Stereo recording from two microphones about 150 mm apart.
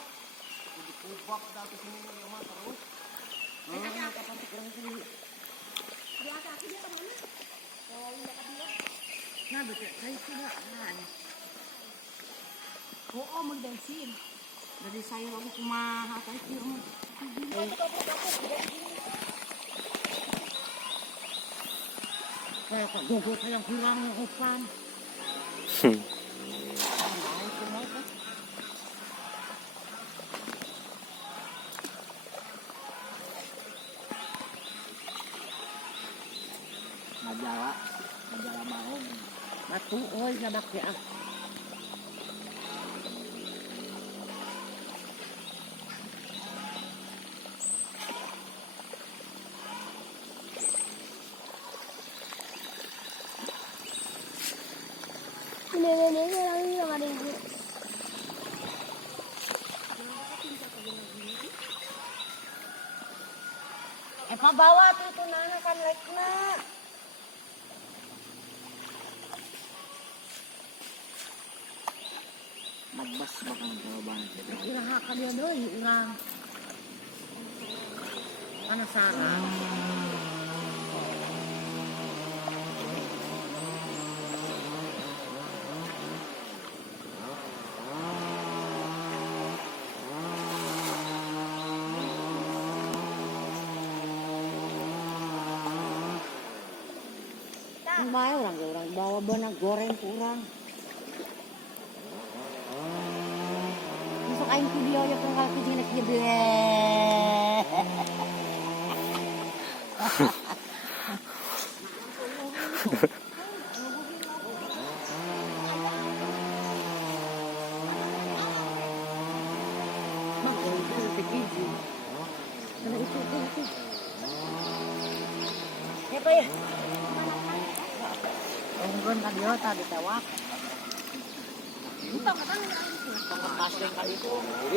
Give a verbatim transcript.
Kubak dati sini sama terus. Hmm. Eh, apa apa kurang sini. Sebelah kaki dia kemana? Oh, ini dekat dia. Nah, betul. Saya itu enggak. Nah, ini. Oh, oh, mau bensin. Dari saya aku kumaha tadi kamu. Eh. Kayak kok gogo saya kurang ngopan. Hmm. Majalah, majalah mau batu, oi nyadak ya. Nenek-nenek lagi yang ada ibu. Eva bawa tuh itu nana kan lekna. Magbas bakal jawaban. Iraha ka dia deui urang. Penasaran. Bae orang orang bawa benang goreng kurang. Masuk aing video ya penggal kucing nek gede. Mak itu tikiji. Karena itu itu. Ya Pak ya. Enggon tadi oh tadi tewak. Itu kan kan itu. Pas kali itu.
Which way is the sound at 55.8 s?
30° left (ahead or behind).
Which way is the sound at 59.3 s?
40° left (ahead or behind).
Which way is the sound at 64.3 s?
55° left (ahead or behind).